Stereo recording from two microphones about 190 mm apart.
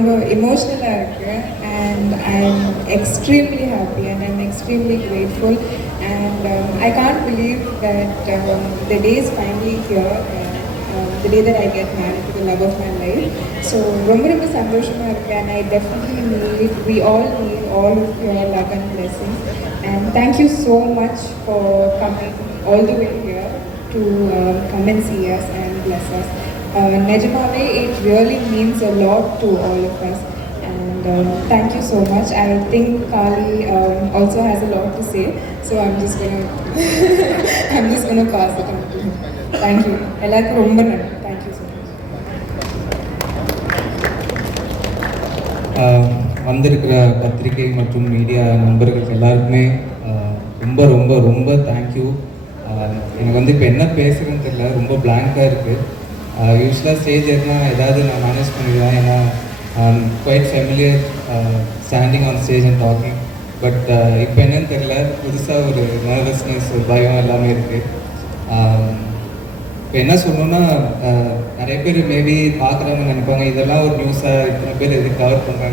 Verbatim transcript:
emotional and I'm extremely happy and I'm extremely grateful, and um, I can't believe that um, the day is finally here, and um, the day that I get married to the love of my life. So romba romba sandoshama irukku, and I definitely need, we all need all of your love and blessings, and thank you so much for coming all the way here to um, come and see us and bless us. Uh, Nejamave, it really means a lot to all of us, and um, thank you so much. I think Kali um, also has a lot to say, so I'm just gonna I'm just gonna pass it on to him. Thank you. Ellarku romba nandri. Thank you so much. வந்திருக்கிற பத்திரிகை மற்றும் media நண்பர்களுக்கு எல்லாருக்குமே ரொம்ப ரொம்ப ரொம்ப thank you. எனக்கு வந்து இப்போ என்ன பேசுகிறேன்னு தெரியல, ரொம்ப பிளாங்காக இருக்குது. யூஸ்வலாக ஸ்டேஜ் ஏறினா ஏதாவது நான் மேனேஜ் பண்ணிடுவேன், ஏன்னா quite familiar standing on stage and talking. But இப்போ என்னன்னு தெரியல, புதுசாக ஒரு நர்வஸ்னஸ், ஒரு பயம் எல்லாமே இருக்குது. இப்போ என்ன சொல்லணுன்னா, நிறைய பேர் மேபி பார்க்குறவங்க நினைப்பாங்க இதெல்லாம் ஒரு நியூஸாக இத்தனை பேர் எதுக்கு கவர் பண்ணுறாங்க.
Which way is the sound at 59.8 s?
45° right (ahead or behind).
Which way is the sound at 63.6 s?
45° right (ahead or behind).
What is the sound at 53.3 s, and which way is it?
Speech, 45° right (ahead or behind).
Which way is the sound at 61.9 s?
45° right (ahead or behind).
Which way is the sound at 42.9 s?
65° left (ahead or behind).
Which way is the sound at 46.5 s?
45° right (ahead or behind).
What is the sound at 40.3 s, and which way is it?
A woman's voice, 40° right (ahead or behind).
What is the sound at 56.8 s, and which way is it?
A man's voice, 45° right (ahead or behind).